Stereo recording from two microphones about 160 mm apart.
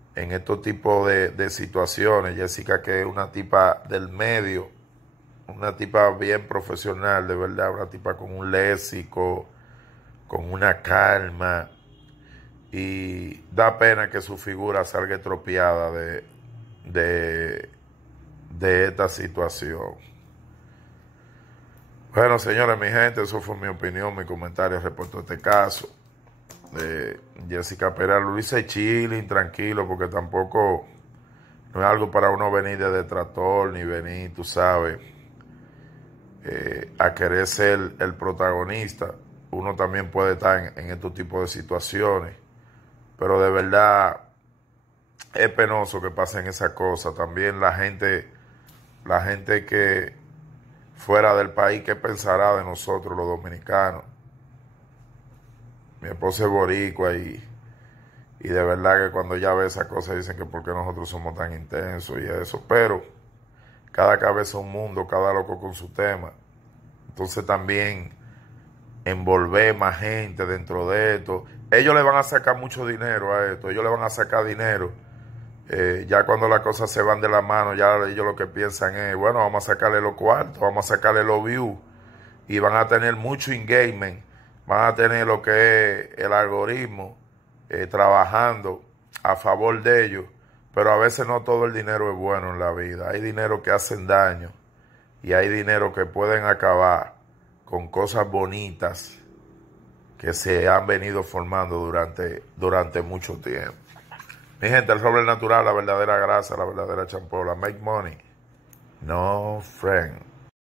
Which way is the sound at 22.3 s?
15° left (ahead or behind).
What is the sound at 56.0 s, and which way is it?
Speech, 15° left (ahead or behind).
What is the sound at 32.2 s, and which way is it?
Speech, centre (ahead or behind).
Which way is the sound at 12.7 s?
20° left (ahead or behind).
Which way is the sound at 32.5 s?
20° left (ahead or behind).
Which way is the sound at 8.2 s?
15° right (ahead or behind).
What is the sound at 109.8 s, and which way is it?
A man's voice, centre (ahead or behind).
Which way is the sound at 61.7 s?
15° left (ahead or behind).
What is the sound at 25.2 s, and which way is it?
Speech, 15° left (ahead or behind).